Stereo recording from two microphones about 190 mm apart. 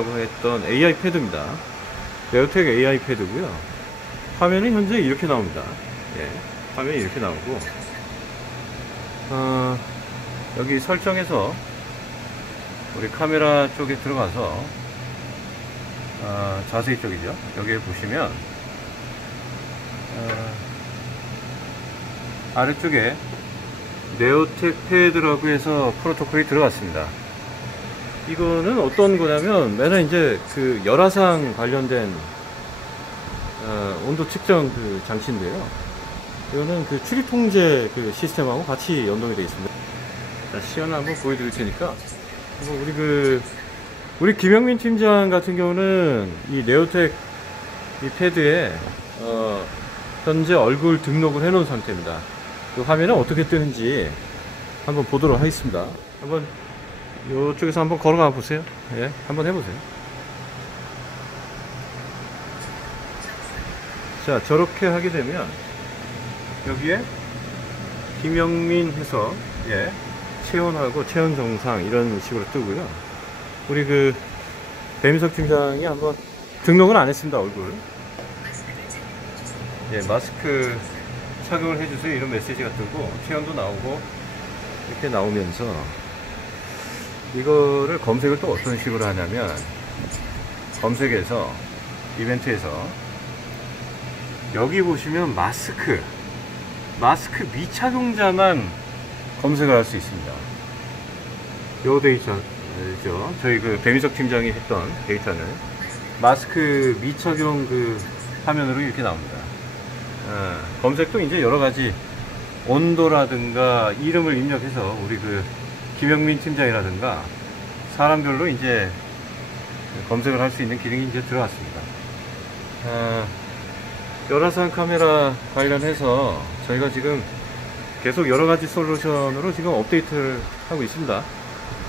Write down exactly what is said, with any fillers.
했던 에이아이 패드입니다. 레오텍 에이아이 패드고요. 화면이 현재 이렇게 나옵니다. 예, 화면이 이렇게 나오고 어, 여기 설정에서 우리 카메라 쪽에 들어가서 어, 자세히 쪽이죠. 여기에 보시면 어, 아래쪽에 네오텍 패드라고 해서 프로토콜이 들어갔습니다. 이거는 어떤 거냐면 맨날 이제 그 열화상 관련된 어, 온도 측정 그 장치인데요. 이거는 그 출입 통제 그 시스템하고 같이 연동이 되어 있습니다. 자, 시연을 한번 보여드릴 테니까 우리 그 우리 김영민 팀장 같은 경우는 이 네오텍 이 패드에 어, 현재 얼굴 등록을 해 놓은 상태입니다. 그 화면은 어떻게 뜨는지 한번 보도록 하겠습니다. 한번 이쪽에서 한번 걸어가 보세요. 예, 한번 해보세요. 자, 저렇게 하게 되면 여기에 김영민 해서 예, 체온하고 체온 정상 이런 식으로 뜨고요. 우리 그 배민석 팀장이 한번 등록은 안 했습니다. 얼굴 예, 마스크 착용을 해주세요 이런 메시지가 뜨고 체온도 나오고 이렇게 나오면서 이거를 검색을 또 어떤 식으로 하냐면 검색에서 이벤트에서 여기 보시면 마스크 마스크 미착용자만 검색을 할 수 있습니다. 요 데이터죠. 저희 그 배민석 팀장이 했던 데이터는 마스크 미착용 그 화면으로 이렇게 나옵니다. 어, 검색도 이제 여러가지 온도라든가 이름을 입력해서 우리 그 김영민 팀장이라든가 사람별로 이제 검색을 할 수 있는 기능이 이제 들어왔습니다. 어, 열화상 카메라 관련해서 저희가 지금 계속 여러가지 솔루션으로 지금 업데이트를 하고 있습니다.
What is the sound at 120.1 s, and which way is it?
Speech, 10° right (ahead or behind).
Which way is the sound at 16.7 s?
15° right (ahead or behind).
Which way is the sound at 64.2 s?
5° left (ahead or behind).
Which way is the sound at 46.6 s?
20° left (ahead or behind).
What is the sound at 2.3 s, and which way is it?
Speech, 5° left (ahead or behind).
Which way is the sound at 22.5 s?
15° right (ahead or behind).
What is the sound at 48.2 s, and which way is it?
Speech, 5° left (ahead or behind).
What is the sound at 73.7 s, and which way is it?
Speech, 5° left (ahead or behind).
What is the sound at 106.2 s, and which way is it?
Speech, 10° left (ahead or behind).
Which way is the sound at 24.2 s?
10° right (ahead or behind).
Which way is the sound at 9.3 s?
20° right (ahead or behind).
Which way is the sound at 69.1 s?
5° left (ahead or behind).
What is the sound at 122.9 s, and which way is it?
Speech, 20° right (ahead or behind).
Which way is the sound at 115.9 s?
15° right (ahead or behind).